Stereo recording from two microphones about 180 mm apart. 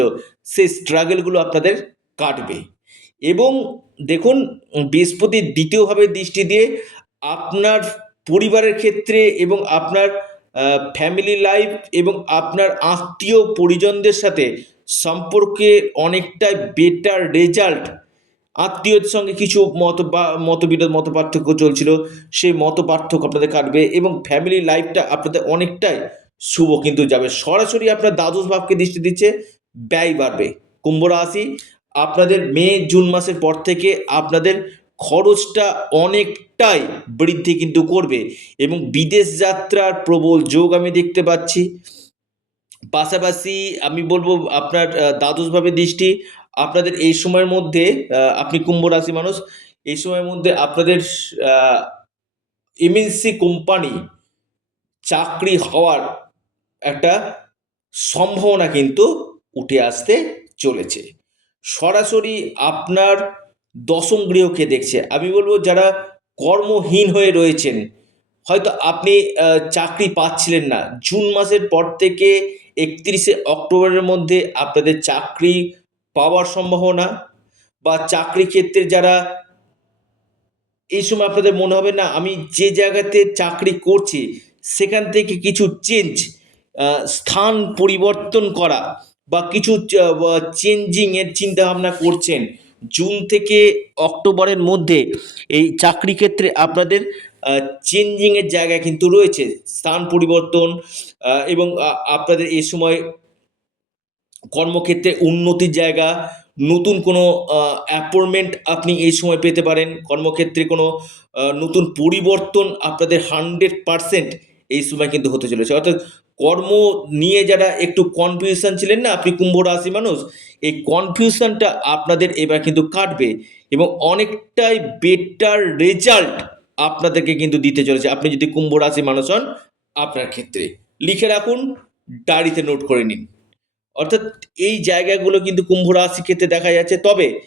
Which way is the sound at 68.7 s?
40° right (ahead or behind).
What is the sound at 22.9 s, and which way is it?
A man's voice, 40° right (ahead or behind).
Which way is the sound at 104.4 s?
45° right (ahead or behind).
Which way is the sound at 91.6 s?
45° right (ahead or behind).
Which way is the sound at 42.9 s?
40° right (ahead or behind).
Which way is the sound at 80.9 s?
45° right (ahead or behind).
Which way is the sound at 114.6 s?
45° right (ahead or behind).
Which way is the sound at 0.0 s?
40° right (ahead or behind).